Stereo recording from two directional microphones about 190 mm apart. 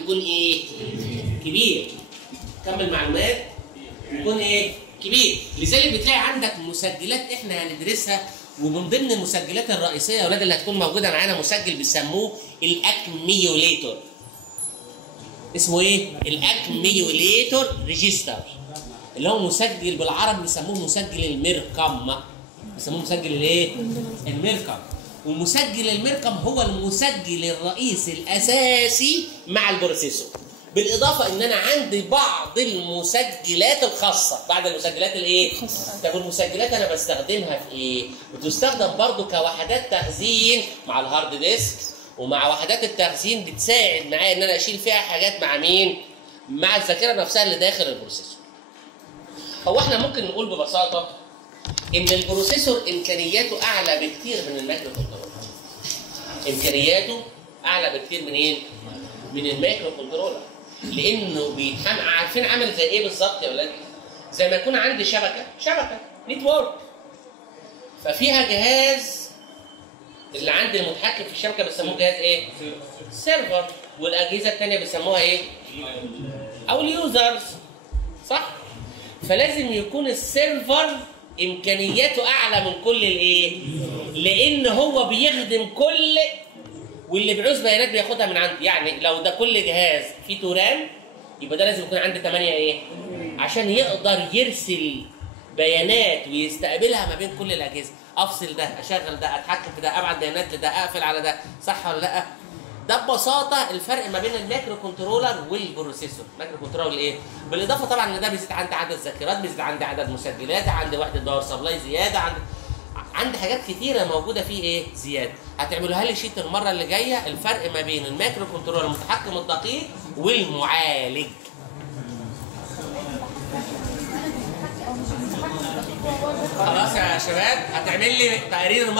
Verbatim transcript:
يكون ايه؟ كبير. كم المعلومات يكون ايه؟ كبير. لذلك بتلاقي عندك مسجلات احنا هندرسها، ومن ضمن المسجلات الرئيسيه يا اولاد اللي هتكون موجوده معانا مسجل بيسموه الاكميوليتور. اسمه ايه؟ الاكميوليتور ريجستر، اللي هو مسجل بالعربي بيسموه مسجل المركم. بيسموه مسجل الايه؟ المركم. ومسجل المركم هو المسجل الرئيسي الاساسي مع البروسيسور. بالاضافه ان انا عندي بعض المسجلات الخاصه، بعض المسجلات الايه؟ طب المسجلات انا بستخدمها في ايه؟ بتستخدم برضو كوحدات تخزين مع الهارد ديسك، ومع وحدات التخزين بتساعد معايا ان انا اشيل فيها حاجات مع مين؟ مع الذاكره نفسها اللي داخل البروسيسور. هو احنا ممكن نقول ببساطه ان البروسيسور امكانياته اعلى بكتير من المايكرو كنترول. امكانياته اعلى بكتير من ايه؟ من المايكرو كنترولر، لانه بيتحمل. عارفين عامل زي ايه بالظبط يا ولاد؟ زي ما يكون عندي شبكه، شبكه نتورك، ففيها جهاز اللي عندي المتحكم في الشبكه بيسموه جهاز ايه؟ سيرفر، والاجهزه الثانيه بيسموها ايه؟ او اليوزرز، صح؟ فلازم يكون السيرفر امكانياته اعلى من كل الايه؟ لان هو بيخدم كل، واللي بيعوز بيانات بياخدها من عندي. يعني لو ده كل جهاز فيه تورام يبقى ده لازم يكون عندي ثمانية ايه؟ عشان يقدر يرسل بيانات ويستقبلها ما بين كل الاجهزه. افصل ده، اشغل ده، اتحكم في ده، ابعت بيانات لده، اقفل على ده، صح ولا لا؟ ده ببساطه الفرق ما بين المايكرو كنترولر والبروسيسور. المايكرو كنترولر ايه؟ بالاضافه طبعا ان ده بيزيد عندي عدد ذاكرات، بيزيد عندي عدد مسجلات، عندي وحده باور سبلاي زياده، عندي عندي حاجات كتيره موجوده فيه ايه؟ زياده. هتعملوها لي شيت المره اللي جايه الفرق ما بين المايكرو كنترولر المتحكم الدقيق والمعالج. خلاص يا شباب هتعمل لي تقرير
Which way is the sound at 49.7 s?
25° left (ahead or behind).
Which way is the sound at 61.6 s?
30° left (ahead or behind).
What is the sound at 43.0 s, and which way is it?
Speech, 25° left (ahead or behind).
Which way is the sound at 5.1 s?
35° left (ahead or behind).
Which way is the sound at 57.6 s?
30° left (ahead or behind).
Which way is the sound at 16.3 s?
25° left (ahead or behind).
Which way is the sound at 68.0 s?
30° left (ahead or behind).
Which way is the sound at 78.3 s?
25° left (ahead or behind).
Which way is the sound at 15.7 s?
35° left (ahead or behind).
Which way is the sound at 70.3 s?
30° left (ahead or behind).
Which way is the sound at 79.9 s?
30° left (ahead or behind).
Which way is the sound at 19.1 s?
35° left (ahead or behind).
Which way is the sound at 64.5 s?
30° left (ahead or behind).